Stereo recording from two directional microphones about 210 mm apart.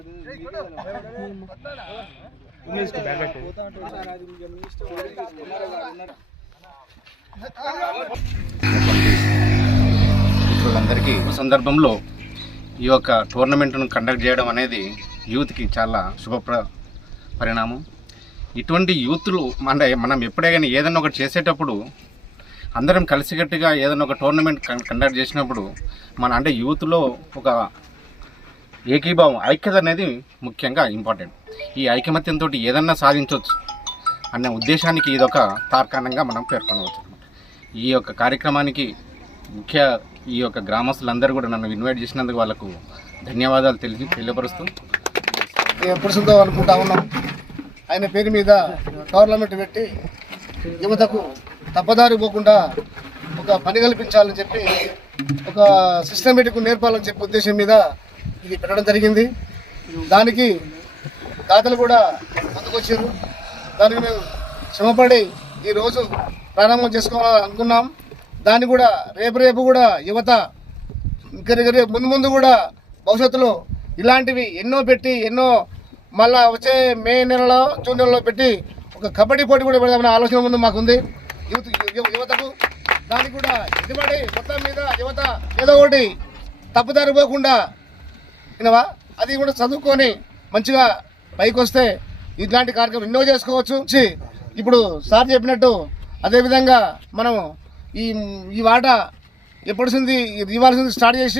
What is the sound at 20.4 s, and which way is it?
Speech, centre (ahead or behind).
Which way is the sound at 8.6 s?
50° right (ahead or behind).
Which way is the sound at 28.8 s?
Centre (ahead or behind).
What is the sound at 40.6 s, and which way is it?
Speech, centre (ahead or behind).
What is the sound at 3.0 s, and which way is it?
A man's voice, 30° left (ahead or behind).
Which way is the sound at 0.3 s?
10° left (ahead or behind).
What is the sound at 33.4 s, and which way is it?
Music, 20° left (ahead or behind).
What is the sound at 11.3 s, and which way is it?
Speech, centre (ahead or behind).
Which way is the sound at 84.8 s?
Centre (ahead or behind).